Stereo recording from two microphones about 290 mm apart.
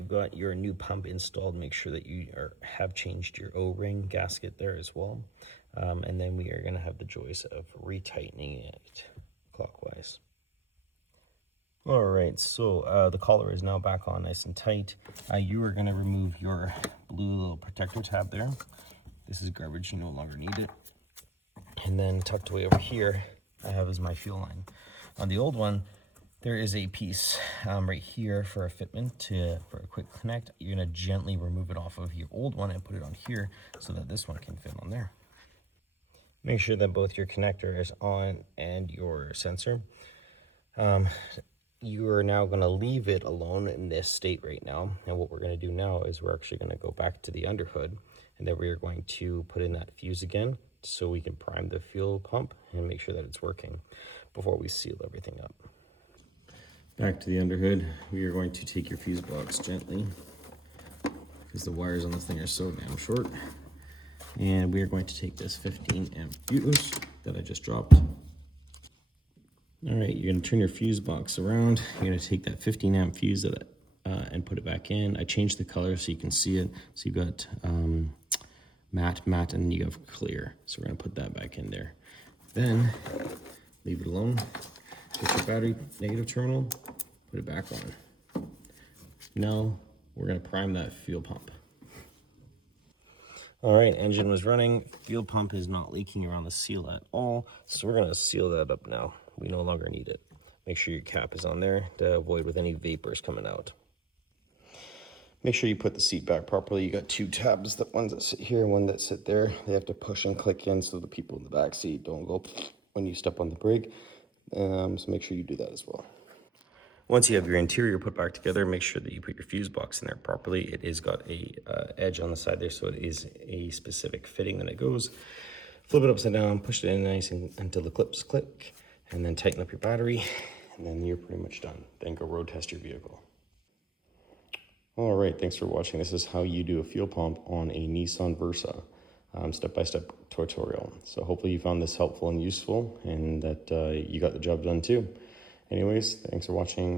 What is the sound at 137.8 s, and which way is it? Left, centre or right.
Speech, left.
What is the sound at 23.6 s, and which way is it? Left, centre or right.
Speech, centre.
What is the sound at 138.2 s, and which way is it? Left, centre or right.
Speech, centre.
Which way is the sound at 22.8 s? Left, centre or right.
Centre.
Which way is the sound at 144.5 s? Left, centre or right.
Centre.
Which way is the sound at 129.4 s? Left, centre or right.
Centre.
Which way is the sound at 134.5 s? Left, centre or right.
Centre.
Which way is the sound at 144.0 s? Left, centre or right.
Left.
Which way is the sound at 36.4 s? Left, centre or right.
Right.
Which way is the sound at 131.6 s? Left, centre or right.
Centre.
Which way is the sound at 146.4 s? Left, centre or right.
Centre.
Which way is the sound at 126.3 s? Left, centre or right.
Centre.